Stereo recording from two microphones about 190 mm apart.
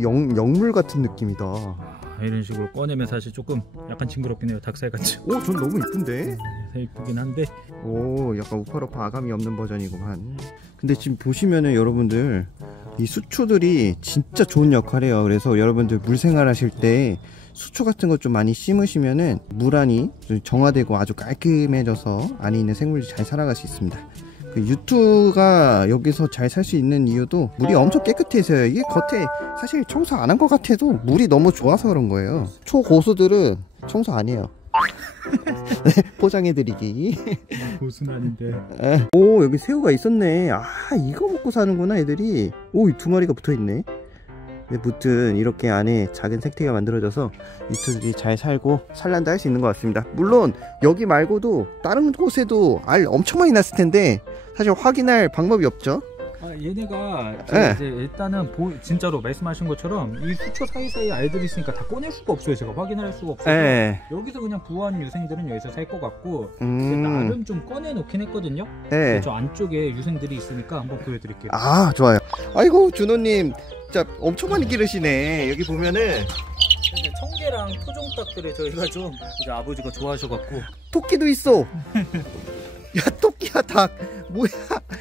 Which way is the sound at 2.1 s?
60° right (ahead or behind).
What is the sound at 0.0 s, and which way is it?
Speech, 15° left (ahead or behind).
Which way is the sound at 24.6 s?
50° left (ahead or behind).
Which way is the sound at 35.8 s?
35° left (ahead or behind).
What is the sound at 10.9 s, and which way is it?
Speech, 50° left (ahead or behind).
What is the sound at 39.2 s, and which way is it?
Speech, 10° left (ahead or behind).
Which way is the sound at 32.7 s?
30° left (ahead or behind).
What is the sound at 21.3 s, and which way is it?
Speech, 45° left (ahead or behind).